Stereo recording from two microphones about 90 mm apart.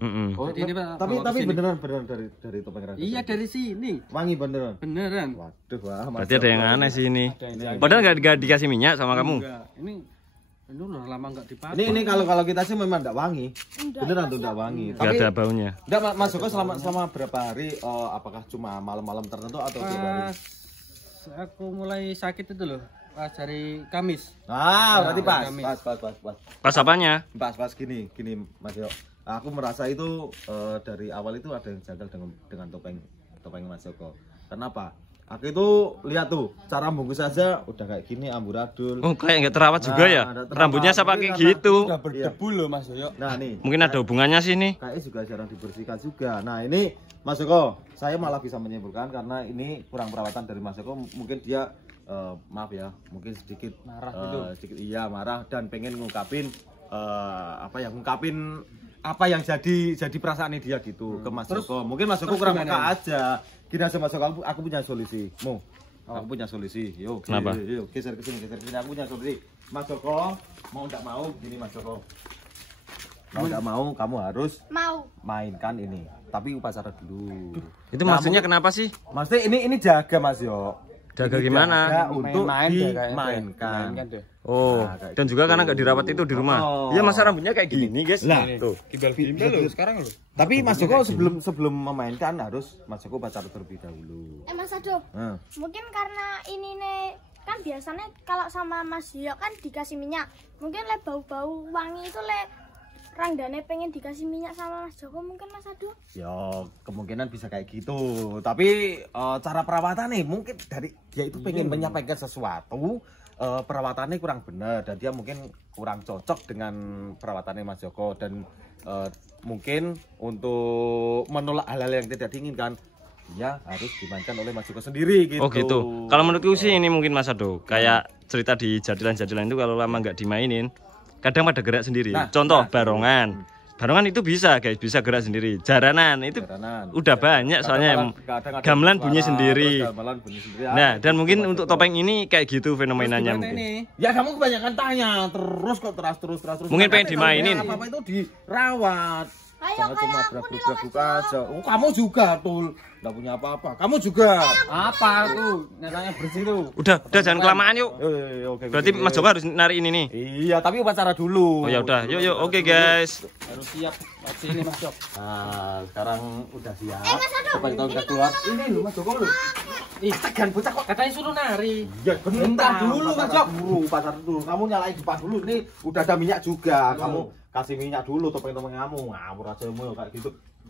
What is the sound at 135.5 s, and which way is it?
A man's voice, 10° left (ahead or behind).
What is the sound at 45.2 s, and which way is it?
Speech, 20° left (ahead or behind).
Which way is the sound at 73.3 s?
30° left (ahead or behind).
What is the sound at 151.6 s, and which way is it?
Speech, 80° left.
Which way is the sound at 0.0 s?
20° left (ahead or behind).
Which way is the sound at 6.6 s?
35° left (ahead or behind).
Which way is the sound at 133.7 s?
10° left (ahead or behind).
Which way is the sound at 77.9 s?
35° left (ahead or behind).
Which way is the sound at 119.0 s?
10° left (ahead or behind).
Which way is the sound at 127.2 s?
Centre (ahead or behind).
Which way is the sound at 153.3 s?
85° left.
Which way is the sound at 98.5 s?
30° left (ahead or behind).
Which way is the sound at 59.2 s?
5° left (ahead or behind).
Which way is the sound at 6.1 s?
20° left (ahead or behind).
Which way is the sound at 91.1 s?
35° left (ahead or behind).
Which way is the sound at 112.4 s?
15° left (ahead or behind).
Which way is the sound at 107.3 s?
Centre (ahead or behind).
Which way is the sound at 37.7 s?
80° left.